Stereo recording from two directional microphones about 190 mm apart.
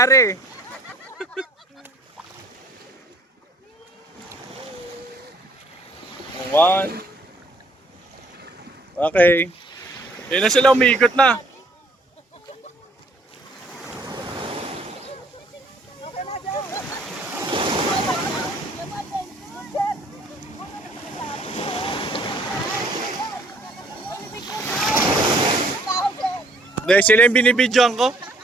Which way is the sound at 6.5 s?
10° left (ahead or behind).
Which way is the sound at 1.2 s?
Centre (ahead or behind).